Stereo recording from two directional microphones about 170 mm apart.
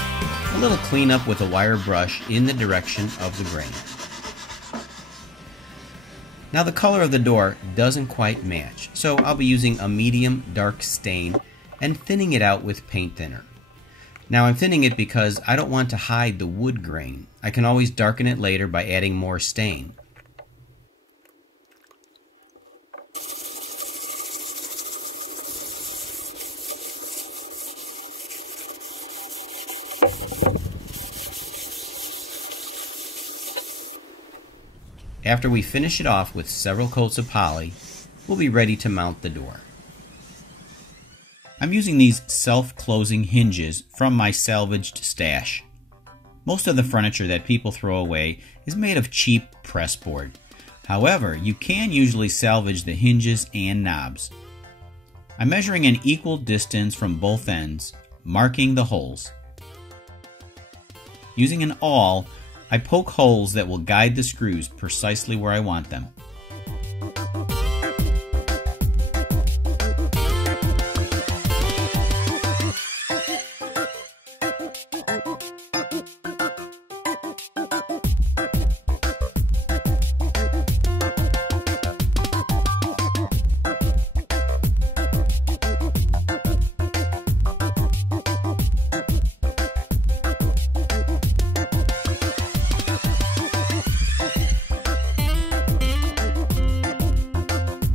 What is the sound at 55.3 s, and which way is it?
Speech, 50° left (ahead or behind).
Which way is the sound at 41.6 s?
45° left (ahead or behind).